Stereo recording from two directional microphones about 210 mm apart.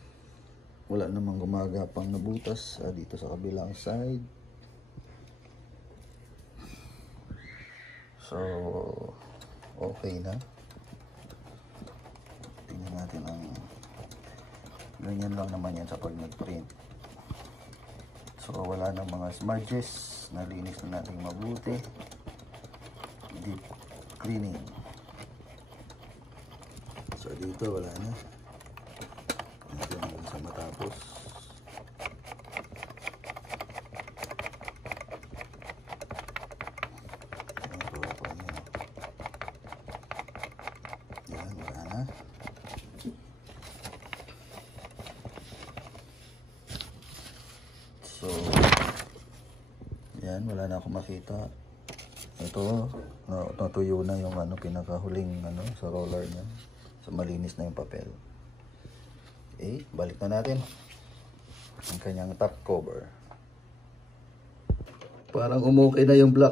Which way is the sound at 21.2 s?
Centre (ahead or behind).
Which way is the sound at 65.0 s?
5° right (ahead or behind).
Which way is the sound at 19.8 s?
30° right (ahead or behind).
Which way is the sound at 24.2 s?
15° right (ahead or behind).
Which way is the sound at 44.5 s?
Centre (ahead or behind).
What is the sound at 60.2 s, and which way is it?
Speech, 5° right (ahead or behind).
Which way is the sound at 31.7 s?
Centre (ahead or behind).